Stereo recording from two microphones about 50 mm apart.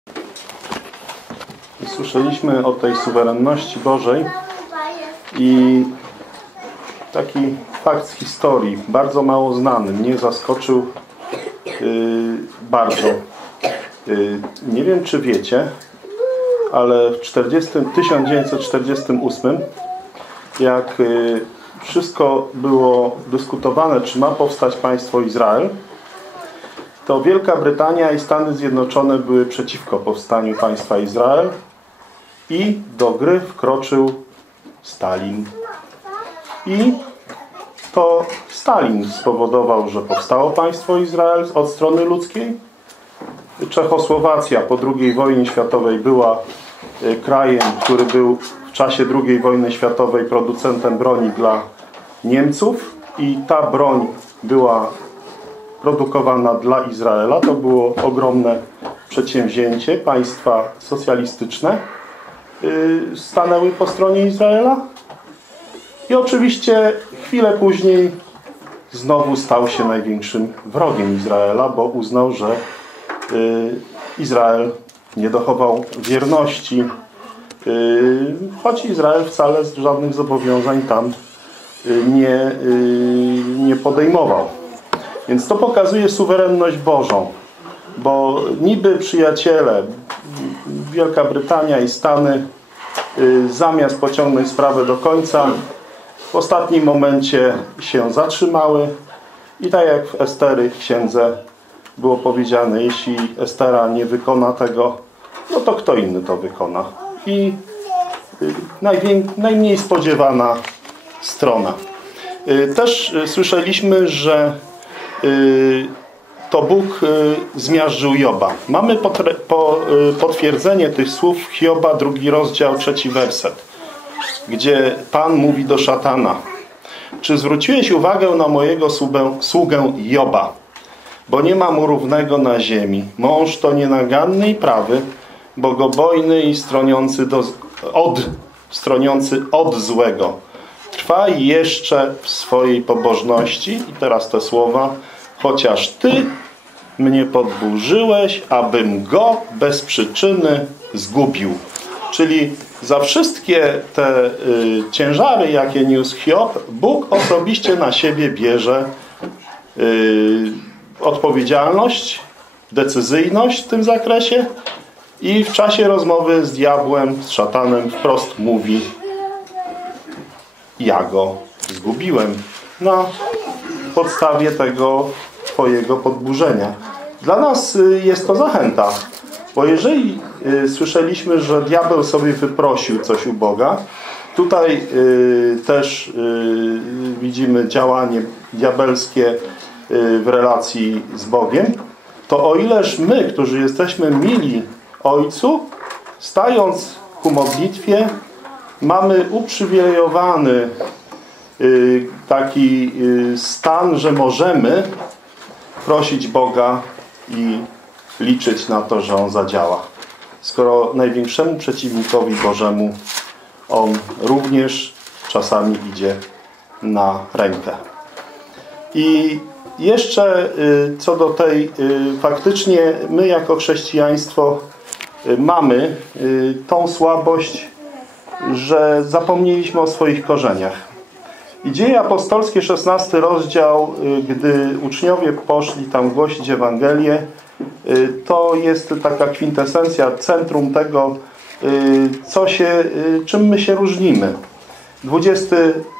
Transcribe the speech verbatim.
Słyszeliśmy o tej suwerenności Bożej i taki fakt z historii, bardzo mało znany, mnie zaskoczył yy, bardzo. Yy, nie wiem, czy wiecie, ale w tysiąc dziewięćset czterdziestym ósmym, jak yy, wszystko było dyskutowane, czy ma powstać państwo Izrael, to Wielka Brytania i Stany Zjednoczone były przeciwko powstaniu państwa Izrael i do gry wkroczył Stalin. I to Stalin spowodował, że powstało państwo Izrael od strony ludzkiej. Czechosłowacja po drugiej wojnie światowej była krajem, który był w czasie drugiej wojny światowej producentem broni dla Niemców i ta broń była produkowana dla Izraela. To było ogromne przedsięwzięcie. Państwa socjalistyczne stanęły po stronie Izraela. I oczywiście chwilę później znowu stał się największym wrogiem Izraela, bo uznał, że Izrael nie dochował wierności, choć Izrael wcale żadnych zobowiązań tam nie, nie podejmował. Więc to pokazuje suwerenność Bożą, bo niby przyjaciele, Wielka Brytania i Stany, zamiast pociągnąć sprawę do końca, w ostatnim momencie się zatrzymały i tak jak w Estery w księdze było powiedziane, jeśli Estera nie wykona tego, no to kto inny to wykona. I najmniej spodziewana strona. Też słyszeliśmy, że to Bóg zmiażdżył Joba. Mamy potwierdzenie tych słów Hioba, drugi rozdział, trzeci werset, gdzie Pan mówi do szatana: czy zwróciłeś uwagę na mojego sługę, sługę Joba? Bo nie ma mu równego na ziemi. Mąż to nienaganny i prawy, bogobojny i stroniący do, od, stroniący od złego. Trwa jeszcze w swojej pobożności. I teraz te słowa: chociaż Ty mnie podburzyłeś, abym go bez przyczyny zgubił. Czyli za wszystkie te y, ciężary, jakie niósł Hiob, Bóg osobiście na siebie bierze y, odpowiedzialność, decyzyjność w tym zakresie i w czasie rozmowy z diabłem, z szatanem wprost mówi: ja go zgubiłem na podstawie tego Twojego podburzenia. Dla nas jest to zachęta, bo jeżeli y, słyszeliśmy, że diabeł sobie wyprosił coś u Boga, tutaj y, też y, widzimy działanie diabelskie y, w relacji z Bogiem, to o ileż my, którzy jesteśmy mili Ojcu, stając ku modlitwie, mamy uprzywilejowany y, taki y, stan, że możemy prosić Boga i liczyć na to, że On zadziała. Skoro największemu przeciwnikowi Bożemu On również czasami idzie na rękę. I jeszcze co do tej, faktycznie my jako chrześcijaństwo mamy tą słabość, że zapomnieliśmy o swoich korzeniach. I Dzieje apostolskie, szesnasty rozdział, gdy uczniowie poszli tam głosić Ewangelię, to jest taka kwintesencja, centrum tego, co się, czym my się różnimy. dwudziesty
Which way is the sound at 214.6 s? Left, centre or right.
Centre.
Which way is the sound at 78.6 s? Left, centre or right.
Centre.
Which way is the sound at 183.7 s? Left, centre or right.
Left.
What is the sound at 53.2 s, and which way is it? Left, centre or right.
Speech, centre.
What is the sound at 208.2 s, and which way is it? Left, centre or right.
Speech, centre.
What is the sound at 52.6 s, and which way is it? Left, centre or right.
Speech, right.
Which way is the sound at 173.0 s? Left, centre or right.
Centre.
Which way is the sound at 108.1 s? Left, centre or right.
Left.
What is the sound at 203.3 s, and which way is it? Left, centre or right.
Speech, centre.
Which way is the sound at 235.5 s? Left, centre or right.
Centre.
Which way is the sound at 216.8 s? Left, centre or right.
Centre.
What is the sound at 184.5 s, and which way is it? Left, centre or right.
Speech, centre.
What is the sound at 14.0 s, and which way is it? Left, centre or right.
Speech, centre.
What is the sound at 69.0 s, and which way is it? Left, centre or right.
Speech, centre.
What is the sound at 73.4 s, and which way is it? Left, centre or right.
Speech, centre.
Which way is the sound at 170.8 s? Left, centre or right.
Centre.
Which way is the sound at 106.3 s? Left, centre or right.
Centre.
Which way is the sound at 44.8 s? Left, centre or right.
Centre.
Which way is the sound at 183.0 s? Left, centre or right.
Centre.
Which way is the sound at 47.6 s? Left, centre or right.
Left.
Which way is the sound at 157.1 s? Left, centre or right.
Centre.